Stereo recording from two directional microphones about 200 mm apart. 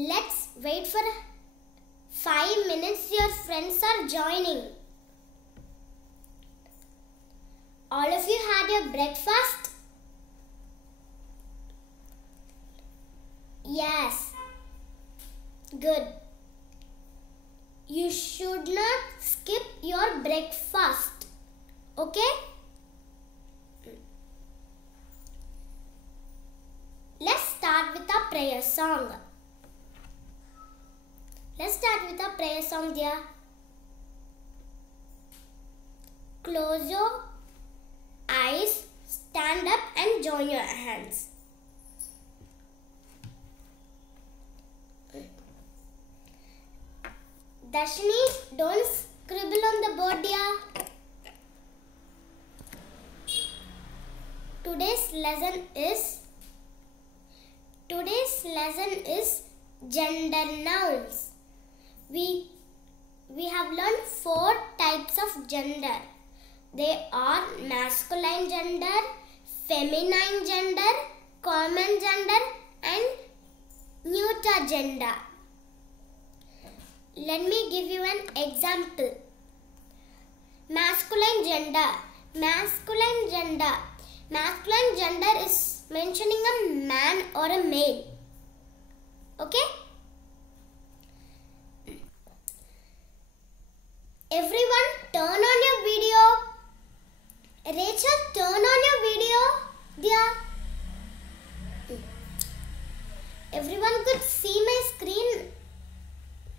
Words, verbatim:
Let's wait for five minutes. Your friends are joining. All of you had your breakfast? Yes. Good. You should not skip your breakfast. Okay? Let's start with our prayer song. Let's start with our prayer song, dear. Close your eyes, stand up and join your hands. Darshini, don't scribble on the board, dear. Today's lesson is Today's lesson is gender nouns. We we have learned four types of gender. They are masculine gender, feminine gender, common gender and neuter gender. Let me give you an example. Masculine gender. Masculine gender. Masculine gender is mentioning a man or a male. Okay? Everyone turn on your video. Rachel, turn on your video. Dear. Everyone could see my screen.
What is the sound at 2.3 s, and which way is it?
A child's voice, 20° left (ahead or behind).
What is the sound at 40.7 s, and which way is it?
A woman's voice, 20° left (ahead or behind).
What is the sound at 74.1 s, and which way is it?
A child's voice, 20° left (ahead or behind).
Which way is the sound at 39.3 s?
20° left (ahead or behind).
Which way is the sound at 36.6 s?
20° left (ahead or behind).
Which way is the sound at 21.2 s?
20° left (ahead or behind).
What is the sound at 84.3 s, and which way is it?
A woman's voice, centre (ahead or behind).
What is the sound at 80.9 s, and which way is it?
A child's voice, 20° left (ahead or behind).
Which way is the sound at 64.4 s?
Centre (ahead or behind).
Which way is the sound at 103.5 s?
20° left (ahead or behind).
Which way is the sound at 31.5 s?
20° left (ahead or behind).